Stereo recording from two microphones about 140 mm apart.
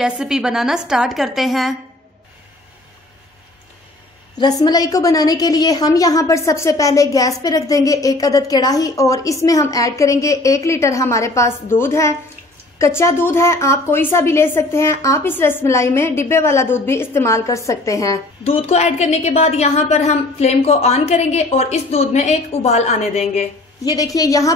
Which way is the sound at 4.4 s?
30° left (ahead or behind).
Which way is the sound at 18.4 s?
50° left (ahead or behind).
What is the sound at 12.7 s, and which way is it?
A woman's voice, 20° left (ahead or behind).